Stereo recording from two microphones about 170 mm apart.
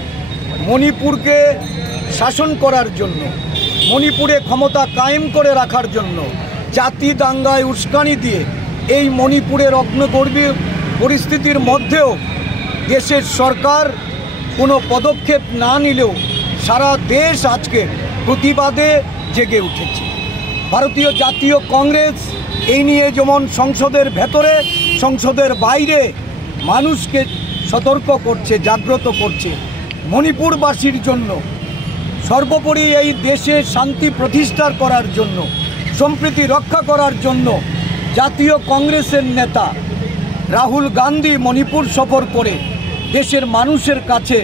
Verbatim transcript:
মণিপুরকে শাসন করার জন্য, মণিপুরে ক্ষমতা কায়েম করে রাখার জন্য জাতি দাঙ্গায় উস্কানি দিয়ে এই মণিপুরের অগ্নিগর্ভী পরিস্থিতির মধ্যেও দেশের সরকার কোনো পদক্ষেপ না নিলেও সারা দেশ আজকে প্রতিবাদে জেগে উঠেছে। ভারতীয় জাতীয় কংগ্রেস এই নিয়ে যেমন সংসদের ভেতরে সংসদের বাইরে মানুষকে সতর্ক করছে, জাগ্রত করছে। মণিপুরবাসীর জন্য, সর্বোপরি এই দেশে শান্তি প্রতিষ্ঠা করার জন্য, সম্প্রীতি রক্ষা করার জন্য জাতীয় কংগ্রেসের নেতা রাহুল গান্ধী মণিপুর সফর করে দেশের মানুষের কাছে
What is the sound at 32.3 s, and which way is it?
Speech, 35° left (ahead or behind).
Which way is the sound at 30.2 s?
25° left (ahead or behind).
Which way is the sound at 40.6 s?
30° left (ahead or behind).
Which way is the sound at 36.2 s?
30° left (ahead or behind).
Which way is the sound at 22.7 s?
30° left (ahead or behind).